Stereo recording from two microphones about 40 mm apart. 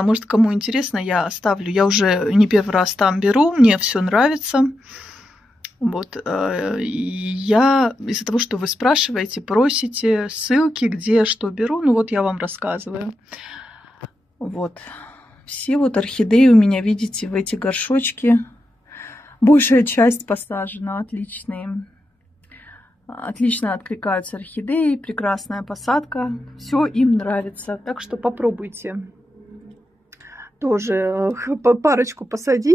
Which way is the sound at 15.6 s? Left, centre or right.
Left.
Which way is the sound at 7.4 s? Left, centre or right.
Centre.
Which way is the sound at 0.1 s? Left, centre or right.
Right.